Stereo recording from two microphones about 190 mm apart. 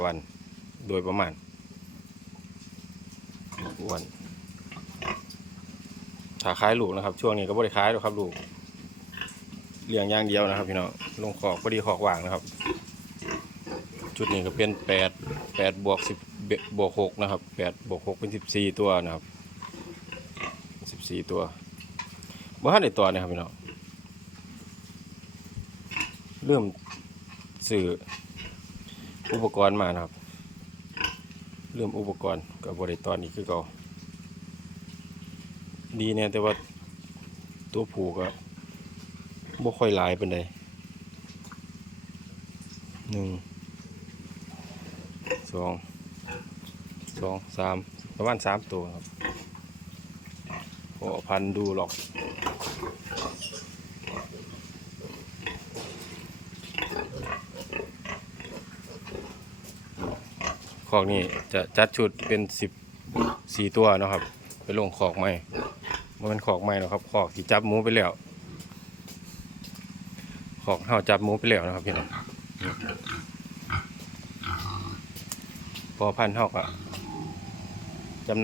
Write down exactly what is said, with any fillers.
วันโดยประมาณวันถ้าขายลูกนะครับช่วงนี้ก็ไม่ได้ขายหรอกครับลูกเลี้ยงอย่างเดียวนะครับพี่น้องลงขอกพอดีขอกว่างนะครับชุดนี้ก็เป็นแปดแปดบวกสิบบวกหกนะครับแปดบวกหกเป็นสิบสี่ตัวนะครับสิบสี่ตัวบ้านในตัวนะครับพี่น้องเริ่มสื่ออุปกรณ์มานะครับเริ่มอุปกรณ์กับบริตอนนี้คือเก่าดีเนี่ยแต่ว่าตัวผูกก็บ่ค่อยหลายเป็นไดหนึ่งสองสองสามประมาณสามตัวครับพอพันดูหรอกคอกนี้จะจัดชุดเป็นสิบสี่ตัวนะครับไปลงคอกใหม่มันเป็นคอกใหม่นะครับคอกที่จับหมูไปแล้วคอกเห่าจับหมูไปแล้วนะครับพี่น้องพอพันเห่าก็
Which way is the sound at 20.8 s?
5° left (ahead or behind).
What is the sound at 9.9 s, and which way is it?
Speech, 15° left (ahead or behind).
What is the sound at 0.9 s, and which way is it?
Speech, 15° left (ahead or behind).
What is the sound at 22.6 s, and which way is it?
Speech, 10° left (ahead or behind).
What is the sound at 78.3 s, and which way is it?
Speech, 20° left (ahead or behind).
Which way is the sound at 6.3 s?
5° left (ahead or behind).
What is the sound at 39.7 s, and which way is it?
Speech, centre (ahead or behind).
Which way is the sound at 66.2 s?
15° left (ahead or behind).